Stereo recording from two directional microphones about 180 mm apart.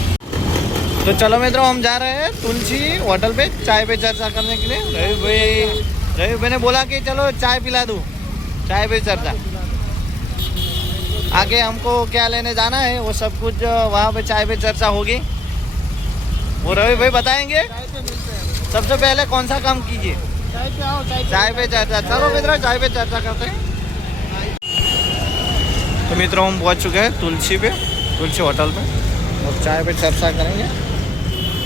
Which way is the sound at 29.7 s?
25° right (ahead or behind).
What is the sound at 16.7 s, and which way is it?
Speech, 10° left (ahead or behind).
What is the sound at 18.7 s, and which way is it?
Speech, 10° left (ahead or behind).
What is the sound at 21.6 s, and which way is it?
Speech, 5° left (ahead or behind).